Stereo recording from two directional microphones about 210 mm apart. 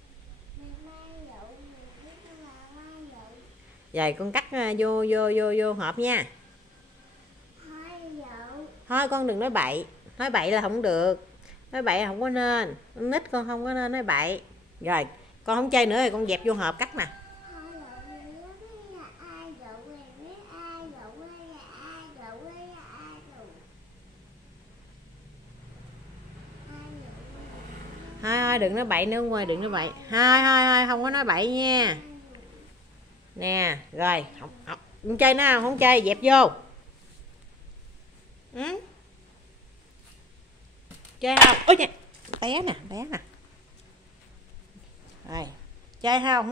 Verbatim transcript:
Rồi con cắt vô vô vô vô hộp nha. Thôi con đừng nói bậy. Nói bậy là không được. Nói bậy là không có nên. Con nít con không có nên nói bậy. Rồi con không chơi nữa rồi con dẹp vô hộp cắt nè. Thôi thôi đừng nói bậy nữa ngoài, đừng nói bậy. Thôi thôi thôi không có nói bậy nha. Nè, rồi, không, không, không chơi nữa không? Không chơi, dẹp vô. Ừ? Chơi không? Ôi nha, té nè, té nè. Rồi, chơi không?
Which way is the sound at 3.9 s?
5° right (ahead or behind).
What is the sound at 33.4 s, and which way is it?
A woman's voice, 15° right (ahead or behind).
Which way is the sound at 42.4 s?
25° right (ahead or behind).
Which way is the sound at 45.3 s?
20° right (ahead or behind).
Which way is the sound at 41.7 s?
35° right (ahead or behind).